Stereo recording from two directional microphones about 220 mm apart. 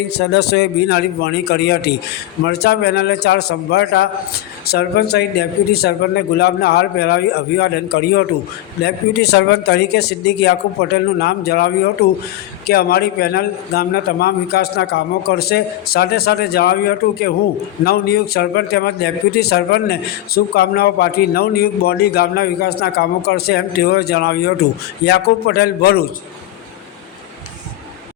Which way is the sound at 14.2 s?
45° left (ahead or behind).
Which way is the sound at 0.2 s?
50° left (ahead or behind).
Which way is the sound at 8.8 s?
50° left (ahead or behind).